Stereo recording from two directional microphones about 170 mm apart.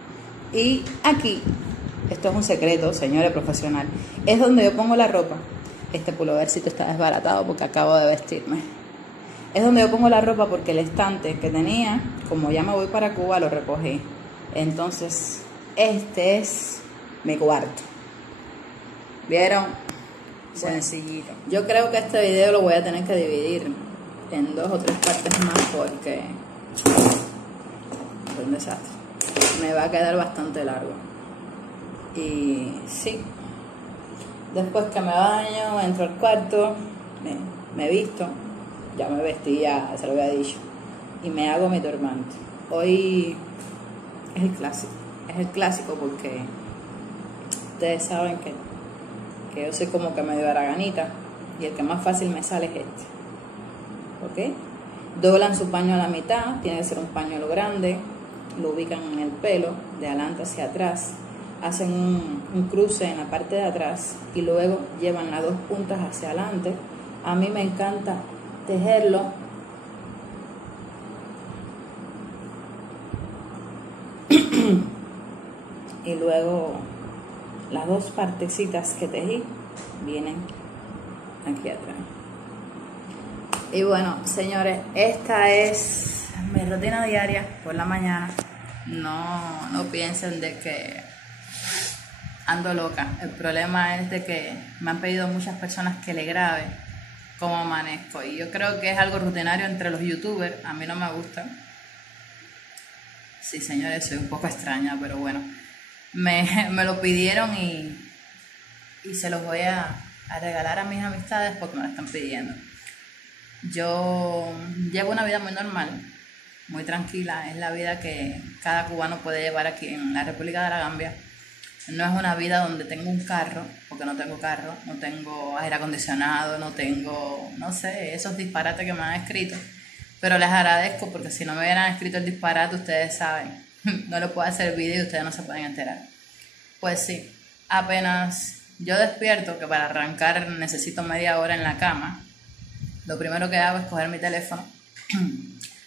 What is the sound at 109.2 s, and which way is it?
Speech, centre (ahead or behind).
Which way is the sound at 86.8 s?
5° left (ahead or behind).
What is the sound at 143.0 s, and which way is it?
Speech, 5° left (ahead or behind).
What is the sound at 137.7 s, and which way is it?
Speech, centre (ahead or behind).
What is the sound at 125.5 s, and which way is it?
Speech, centre (ahead or behind).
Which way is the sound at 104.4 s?
5° left (ahead or behind).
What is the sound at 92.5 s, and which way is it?
Speech, 10° left (ahead or behind).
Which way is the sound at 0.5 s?
10° left (ahead or behind).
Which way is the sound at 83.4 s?
Centre (ahead or behind).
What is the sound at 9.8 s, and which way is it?
A man's voice, 10° left (ahead or behind).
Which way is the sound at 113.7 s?
5° left (ahead or behind).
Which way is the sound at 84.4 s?
Centre (ahead or behind).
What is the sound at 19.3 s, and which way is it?
A man's voice, 10° left (ahead or behind).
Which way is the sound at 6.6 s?
35° left (ahead or behind).